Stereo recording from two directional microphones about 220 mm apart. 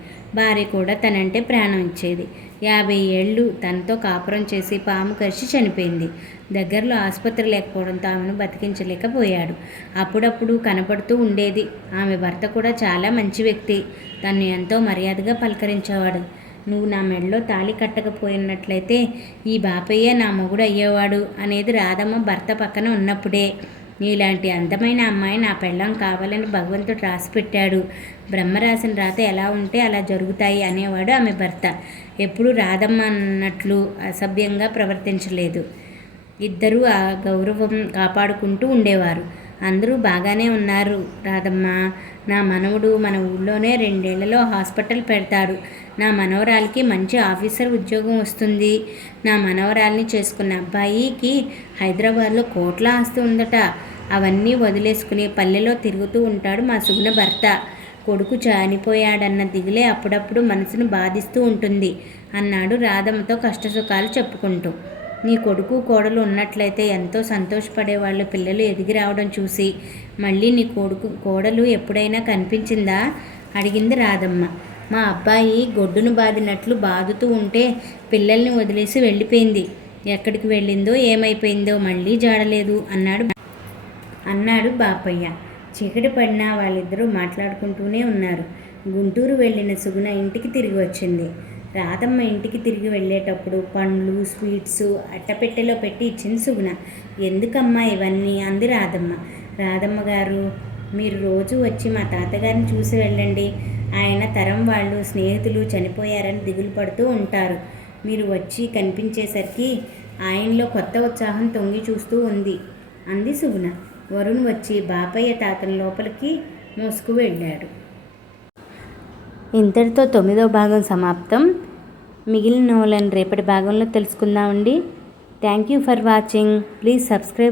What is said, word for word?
భార్య కూడా తనంటే ప్రాణం ఇచ్చేది. యాభై ఏళ్ళు తనతో కాపురం చేసి పాము కరిచి చనిపోయింది. దగ్గరలో ఆసుపత్రి లేకపోవడంతో ఆమెను బతికించలేకపోయాడు. అప్పుడప్పుడు కనపడుతూ ఉండేది. ఆమె భర్త కూడా చాలా మంచి వ్యక్తి. తను ఎంతో మర్యాదగా పలకరించేవాడు. నువ్వు నా మెడలో తాళి కట్టకపోయినట్లయితే ఈ బాపయ్య నా మొగుడు అయ్యేవాడు అనేది రాధమ్మ భర్త పక్కన ఉన్నప్పుడే. నీలాంటి అందమైన అమ్మాయి నా పెళ్ళం కావాలని భగవంతుడు రాసి పెట్టాడు. బ్రహ్మరాసిన రాత ఎలా ఉంటే అలా జరుగుతాయి అనేవాడు ఆమె భర్త. ఎప్పుడూ రాధమ్మ అన్నట్లు అసభ్యంగా ప్రవర్తించలేదు. ఇద్దరూ ఆ గౌరవం కాపాడుకుంటూ ఉండేవారు. అందరూ బాగానే ఉన్నారు రాధమ్మ. నా మనవడు మన ఊళ్ళోనే రెండేళ్లలో హాస్పిటల్ పెడతాడు. నా మనవరాలికి మంచి ఆఫీసర్ ఉద్యోగం వస్తుంది. నా మనవరాల్ని చేసుకున్న అబ్బాయికి హైదరాబాద్లో కోట్ల ఆస్తి ఉందట. అవన్నీ వదిలేసుకుని పల్లెలో తిరుగుతూ ఉంటాడు మా సుగుణ భర్త. కొడుకు చనిపోయాడన్న దిగులే అప్పుడప్పుడు మనసును బాధిస్తూ ఉంటుంది అన్నాడు రాధమ్మతో కష్టసుఖాలు చెప్పుకుంటూ. నీ కొడుకు కోడలు ఉన్నట్లయితే ఎంతో సంతోషపడే వాళ్ళ పిల్లలు ఎదిగి రావడం చూసి మళ్ళీ నీ కొడుకు కోడలు ఎప్పుడైనా కనిపించిందా అడిగింది రాధమ్మ. మా అబ్బాయి గొడ్డును బాదినట్లు బాదుతూ ఉంటే పిల్లల్ని వదిలేసి వెళ్ళిపోయింది. ఎక్కడికి వెళ్ళిందో ఏమైపోయిందో మళ్ళీ జాడలేదు అన్నాడు అన్నాడు బాపయ్య. చీకటి పడినా వాళ్ళిద్దరూ మాట్లాడుకుంటూనే ఉన్నారు. గుంటూరు వెళ్ళిన సుగుణ ఇంటికి తిరిగి వచ్చింది. రాధమ్మ ఇంటికి తిరిగి వెళ్ళేటప్పుడు పండ్లు స్వీట్స్ అట్టపెట్టెలో పెట్టి ఇచ్చింది సుగుణ. ఎందుకమ్మా ఇవన్నీ అంది రాధమ్మ. రాధమ్మ గారు, మీరు రోజు వచ్చి మా తాతగారిని చూసి వెళ్ళండి. ఆయన తరం వాళ్ళు స్నేహితులు చనిపోయారని దిగులు పడుతూ ఉంటారు. మీరు వచ్చి కనిపించేసరికి ఆయనలో కొత్త ఉత్సాహం తొంగి చూస్తూ ఉంది అంది సుగుణ. వరుణ్ వచ్చి బాపయ్య తాతల లోపలికి మోసుకు వెళ్ళాడు. ఇంతటితో తొమ్మిదో భాగం సమాప్తం. మిగిలిన నవలను రేపటి భాగంలో తెలుసుకుందామండి. Thank you for watching. Please subscribe.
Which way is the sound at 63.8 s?
45° left (ahead or behind).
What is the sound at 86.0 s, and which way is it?
A woman's voice, 50° left (ahead or behind).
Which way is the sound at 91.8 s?
50° left (ahead or behind).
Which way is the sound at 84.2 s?
50° left (ahead or behind).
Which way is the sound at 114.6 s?
55° left (ahead or behind).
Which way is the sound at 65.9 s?
45° left (ahead or behind).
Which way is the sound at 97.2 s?
55° left (ahead or behind).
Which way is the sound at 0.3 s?
45° left (ahead or behind).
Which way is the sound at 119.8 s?
5° left (ahead or behind).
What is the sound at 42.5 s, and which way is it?
A woman's voice, 45° left (ahead or behind).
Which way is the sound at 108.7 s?
55° left (ahead or behind).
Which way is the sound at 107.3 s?
50° left (ahead or behind).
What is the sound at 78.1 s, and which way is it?
A woman's voice, 45° left (ahead or behind).